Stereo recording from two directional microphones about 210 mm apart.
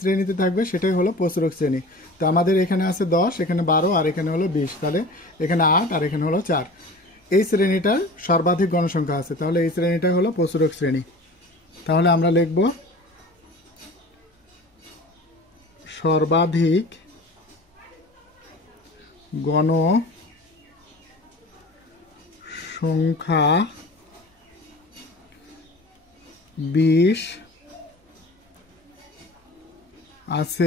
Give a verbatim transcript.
শ্রেণীতে থাকবে সেটাই হলো প্রসারক শ্রেণী। তো আমাদের এখানে আছে দশ, এখানে বারো, আর এখানে হলো বিশ, তাহলে এখানে আট আর এখানে হলো চার। এই শ্রেণীটার সর্বাধিক গণসংখ্যা আছে, তাহলে এই শ্রেণীটা হলো প্রসারক শ্রেণী। তাহলে আমরা লিখব সর্বাধিক গণসংখ্যা বিশ আছে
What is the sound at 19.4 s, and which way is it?
Speech, 55° left (ahead or behind).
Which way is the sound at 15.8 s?
60° left (ahead or behind).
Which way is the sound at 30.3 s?
55° left (ahead or behind).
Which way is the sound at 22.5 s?
55° left (ahead or behind).